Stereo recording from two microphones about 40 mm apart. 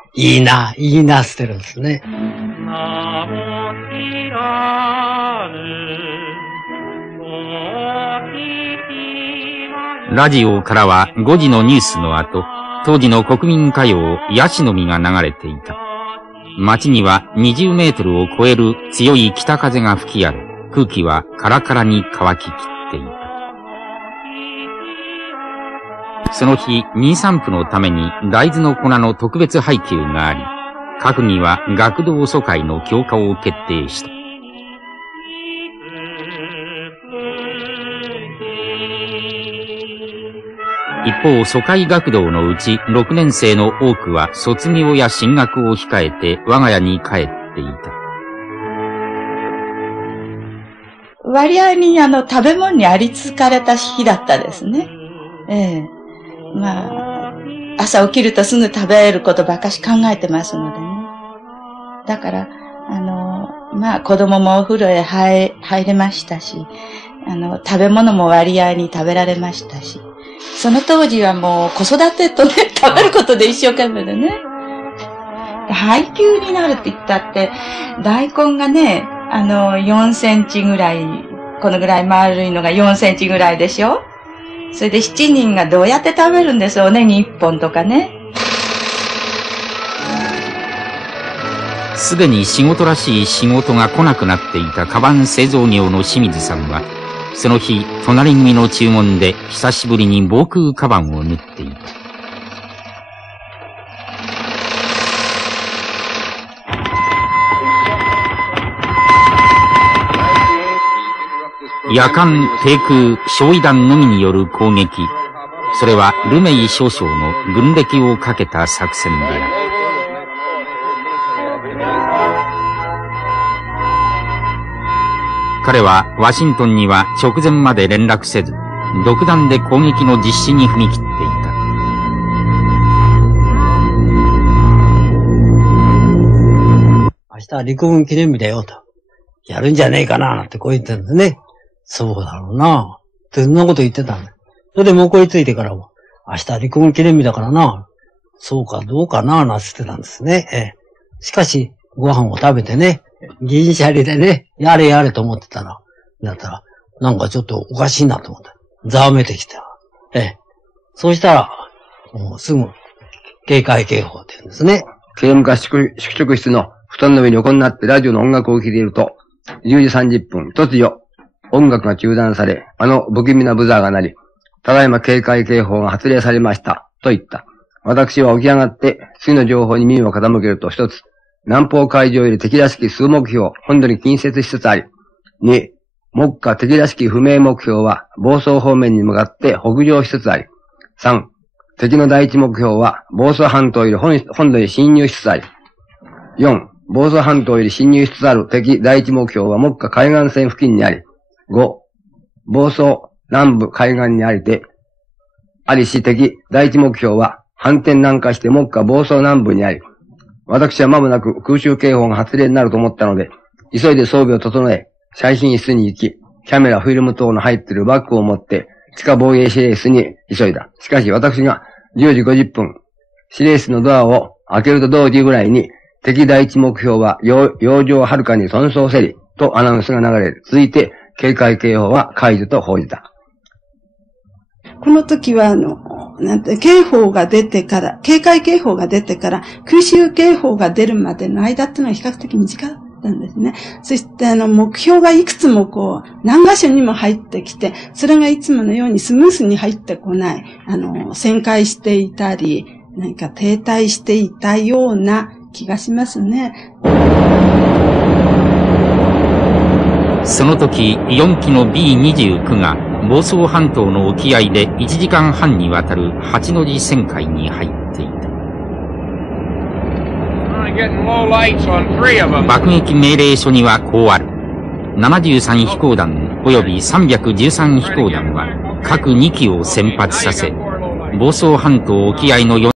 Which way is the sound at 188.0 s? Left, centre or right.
Right.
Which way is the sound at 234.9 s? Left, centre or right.
Centre.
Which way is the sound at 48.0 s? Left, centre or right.
Centre.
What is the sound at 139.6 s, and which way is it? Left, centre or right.
Speech, centre.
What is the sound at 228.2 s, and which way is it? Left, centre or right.
Speech, centre.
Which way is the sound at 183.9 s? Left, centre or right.
Centre.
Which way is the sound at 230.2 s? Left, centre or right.
Centre.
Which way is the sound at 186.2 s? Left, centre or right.
Centre.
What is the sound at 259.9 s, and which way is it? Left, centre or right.
Speech, centre.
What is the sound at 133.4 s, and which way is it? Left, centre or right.
Music, right.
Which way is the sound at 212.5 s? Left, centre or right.
Right.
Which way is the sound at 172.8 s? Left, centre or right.
Right.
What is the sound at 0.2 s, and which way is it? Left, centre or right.
Speech, centre.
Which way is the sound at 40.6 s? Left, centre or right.
Centre.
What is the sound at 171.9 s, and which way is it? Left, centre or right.
Speech, centre.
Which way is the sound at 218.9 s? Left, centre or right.
Centre.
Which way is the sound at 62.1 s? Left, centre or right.
Centre.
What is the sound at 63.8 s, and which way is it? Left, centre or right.
A woman's voice, centre.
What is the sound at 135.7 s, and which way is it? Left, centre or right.
Music, centre.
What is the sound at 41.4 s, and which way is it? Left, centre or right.
Speech, centre.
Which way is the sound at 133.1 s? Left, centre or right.
Right.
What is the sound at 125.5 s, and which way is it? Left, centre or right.
Speech, centre.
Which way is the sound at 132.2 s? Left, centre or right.
Centre.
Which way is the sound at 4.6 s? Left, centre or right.
Centre.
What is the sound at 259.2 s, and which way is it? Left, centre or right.
Vehicle, centre.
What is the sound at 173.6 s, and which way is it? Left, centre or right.
Speech, centre.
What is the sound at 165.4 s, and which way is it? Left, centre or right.
Speech, centre.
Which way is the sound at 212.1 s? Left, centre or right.
Centre.